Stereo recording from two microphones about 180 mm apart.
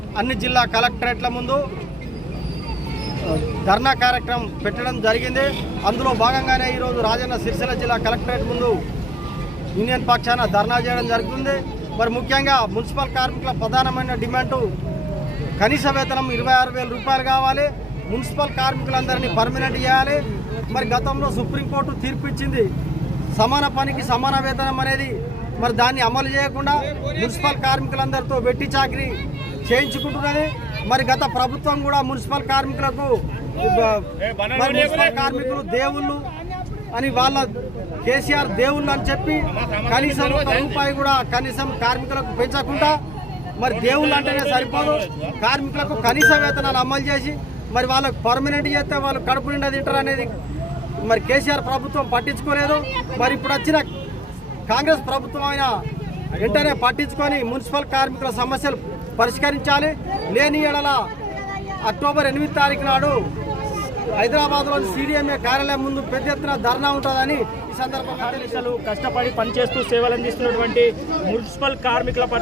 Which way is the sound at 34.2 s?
70° left (ahead or behind).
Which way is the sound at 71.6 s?
10° left (ahead or behind).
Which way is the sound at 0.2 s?
15° left (ahead or behind).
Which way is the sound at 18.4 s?
15° left (ahead or behind).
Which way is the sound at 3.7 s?
15° left (ahead or behind).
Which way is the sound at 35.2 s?
15° left (ahead or behind).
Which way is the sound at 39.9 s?
10° left (ahead or behind).